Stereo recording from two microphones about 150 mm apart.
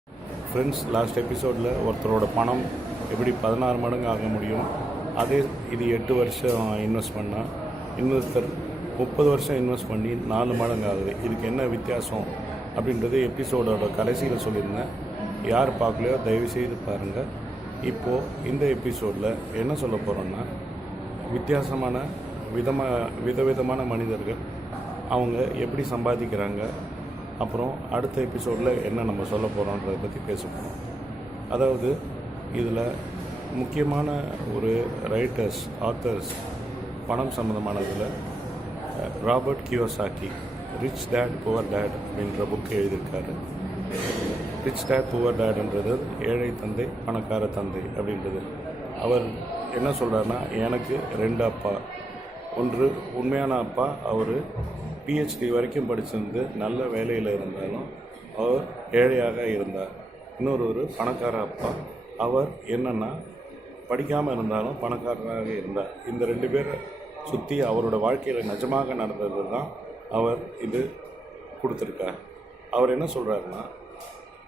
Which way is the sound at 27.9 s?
5° right (ahead or behind).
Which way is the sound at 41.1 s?
5° right (ahead or behind).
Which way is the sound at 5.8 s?
5° right (ahead or behind).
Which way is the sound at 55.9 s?
5° right (ahead or behind).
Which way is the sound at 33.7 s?
Centre (ahead or behind).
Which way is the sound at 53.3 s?
5° right (ahead or behind).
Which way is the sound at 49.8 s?
5° right (ahead or behind).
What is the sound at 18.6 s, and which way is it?
Speech, centre (ahead or behind).